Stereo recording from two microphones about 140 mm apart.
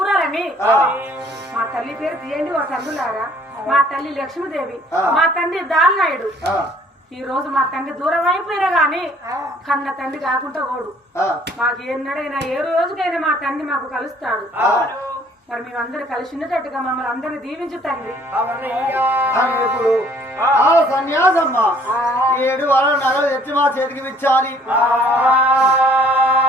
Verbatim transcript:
మా తల్లి పేరు తీయండి ఓ తండ్రులారా. మా తల్లి లక్ష్మీదేవి, మా తండ్రి దాల్నాయుడు. ఈ రోజు మా తండ్రి దూరం అయిపోయినా గాని కన్న తండ్రి కాకుండా ఓడు. మాకు ఎన్నడైనా ఏ రోజుకైనా మా తండ్రి మాకు కలుస్తాడు. మరి మేమందరూ కలిసి ఉండేటట్టుగా మమ్మల్ని అందరినీ దీవించు తండ్రి. సన్యాసమ్మ ఏడు వారం నగలు తెచ్చి మా చేతికి ఇచ్చాలి.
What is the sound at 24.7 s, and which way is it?
Music, 15° right (ahead or behind).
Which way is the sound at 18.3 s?
15° right (ahead or behind).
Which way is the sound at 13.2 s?
Centre (ahead or behind).